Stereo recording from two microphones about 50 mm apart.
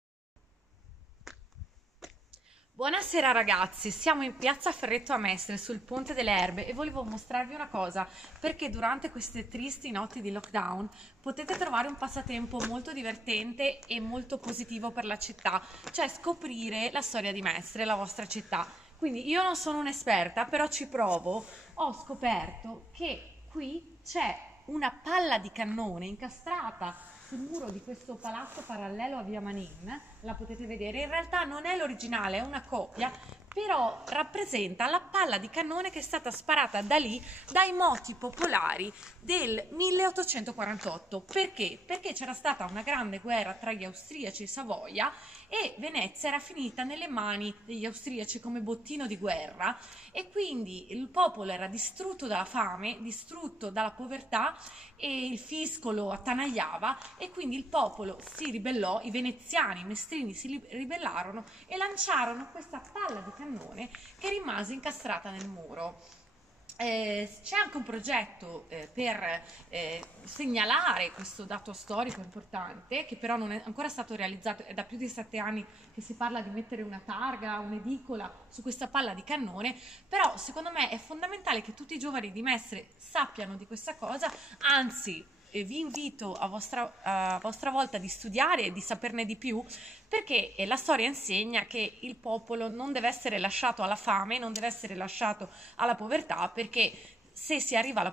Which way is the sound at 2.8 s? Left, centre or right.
Centre.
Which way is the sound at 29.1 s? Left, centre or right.
Right.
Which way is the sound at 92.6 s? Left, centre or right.
Right.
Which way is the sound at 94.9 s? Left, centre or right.
Right.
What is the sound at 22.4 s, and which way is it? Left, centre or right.
A woman's voice, centre.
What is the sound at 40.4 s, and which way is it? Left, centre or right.
Speech, right.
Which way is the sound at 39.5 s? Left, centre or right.
Right.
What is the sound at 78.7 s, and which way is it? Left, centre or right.
A woman's voice, centre.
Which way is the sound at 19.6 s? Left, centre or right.
Centre.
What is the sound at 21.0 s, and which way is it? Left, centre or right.
A woman's voice, right.